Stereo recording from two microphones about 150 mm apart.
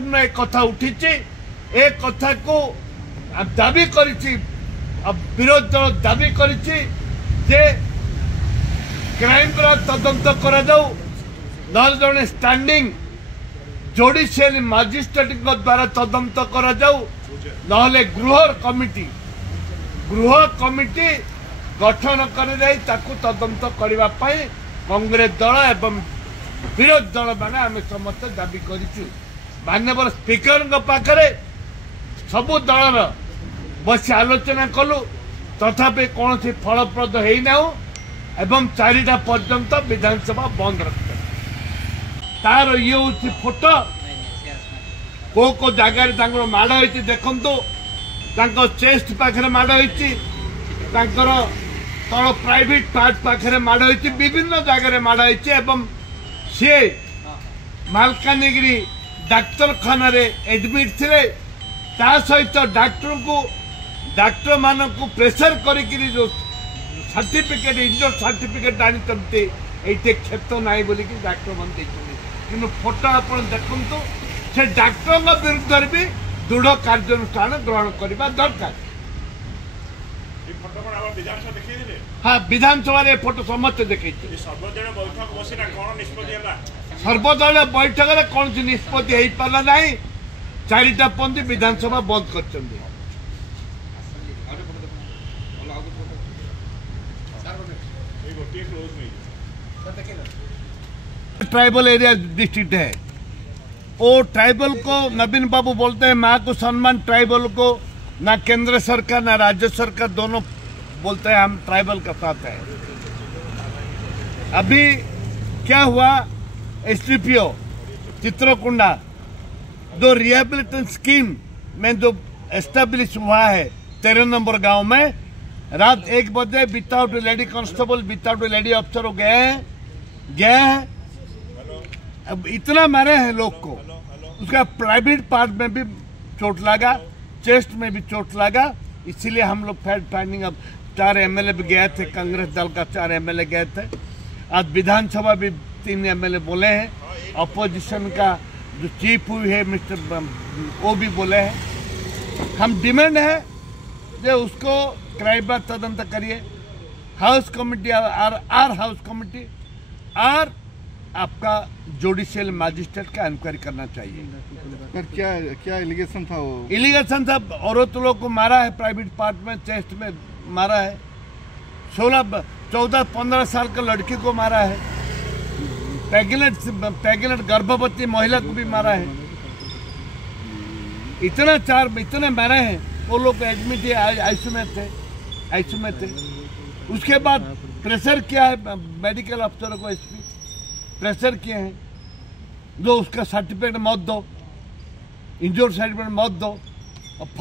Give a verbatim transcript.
एक कथा उठी एक कथा को दाबी करिछि विरोध दल दाबी करिछि जे क्राइम तदंत करा जाऊ न जड़े स्टैंडिंग जुडिशियल मजिस्ट्रेट द्वारा तदंत करा जाऊ न गृह कमिटी गृह कमिटी गठन कर तदंत करने कांग्रेस दल एवं विरोध दल माने आम समस्त दाबी करूँ माननीय स्पीकर पाखे सबु दलर बस आलोचना कलु तथापि कौन सी फलप्रद होना एवं चारिटा पर्यंत विधानसभा बंद रखते तार ये हूँ फोटो को को जगार माड़ होती देखु चेस्ट पाखे माड़ होती तल प्राइवेट पार्ट पाखे माड़ होती विभिन्न जगार माड़ होती सी मालकानगिरी डाक्तरखाना एडमिट थे सहित डाक्टर को डाक्टर मान को प्रेसर करी जो सर्टिफिकेट इंजर सर्टिफिकेट आनी ये क्षेत्र ना बोल डाक्टर मान कि फोटो आप देखु से डाक्टर विरुद्ध भी दृढ़ कार्यानुष्ठान ग्रहण करने दरकार। हाँ विधानसभा फोटो समस्त देखे सर्वदलीय बैठक में कौन सी निष्पत्ति हो पारा ना चारिटा पंथी विधानसभा बंद कर ट्राइबल एरिया डिस्ट्रिक्ट है वो ट्राइबल को नवीन बाबू बोलते हैं माँ को सम्मान ट्राइबल को ना केंद्र सरकार ना राज्य सरकार दोनों बोलते हैं हम ट्राइबल का साथ है। अभी क्या हुआ एसडीपीओ चित्रकुंडा जो रिहेबिलिटेशन स्कीम में जो एस्टेब्लिश हुआ है तेरह नंबर गांव में रात एक बजे without lady constable without lady अफसर गए गए हैं अब इतना मारे हैं लोग को उसका प्राइवेट पार्ट में भी चोट लगा चेस्ट में भी चोट लगा इसीलिए हम लोग फैक्ट फाइंडिंग अब चार एमएलए भी गए थे कांग्रेस दल का चार एमएलए गए थे आज विधानसभा भी तीन एमएलए बोले हैं अपोजिशन का जो चीफ हुई है मिस्टर वो भी बोले हैं हम डिमांड है जो उसको क्राइम तदंत करिए house committee are are house committee are आपका जुडिशियल मजिस्ट्रेट का इंक्वायरी करना चाहिए। पर क्या क्या एलिगेशन था वो? एलिगेशन था औरत लोग को मारा है प्राइवेट पार्ट में चेस्ट में मारा है सोलह चौदह पंद्रह साल का लड़की को मारा है प्रेग्नेंट प्रेग्नेंट गर्भवती महिला को भी मारा है इतना चार इतने मारे हैं वो लोग एडमिट आईसीयू में थे आईसीयू में थे उसके बाद प्रेशर किया है मेडिकल अफसर को एसपी प्रेशर किए हैं जो उसका सर्टिफिकेट मत दो इंजोर सर्टिफिकेट मत दो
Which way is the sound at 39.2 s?
25° left (ahead or behind).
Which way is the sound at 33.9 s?
20° left (ahead or behind).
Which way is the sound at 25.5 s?
25° left (ahead or behind).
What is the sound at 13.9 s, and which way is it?
A man's voice, 30° left (ahead or behind).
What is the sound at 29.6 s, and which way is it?
Speech, 35° left (ahead or behind).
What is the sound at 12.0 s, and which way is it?
Speech, 35° left (ahead or behind).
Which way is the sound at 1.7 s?
20° left (ahead or behind).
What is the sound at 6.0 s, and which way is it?
Speech, 30° left (ahead or behind).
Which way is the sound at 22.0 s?
30° left (ahead or behind).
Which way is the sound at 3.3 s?
30° left (ahead or behind).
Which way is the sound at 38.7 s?
40° left (ahead or behind).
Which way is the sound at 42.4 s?
20° left (ahead or behind).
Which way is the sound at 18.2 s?
25° left (ahead or behind).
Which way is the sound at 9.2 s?
30° left (ahead or behind).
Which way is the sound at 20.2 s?
20° left (ahead or behind).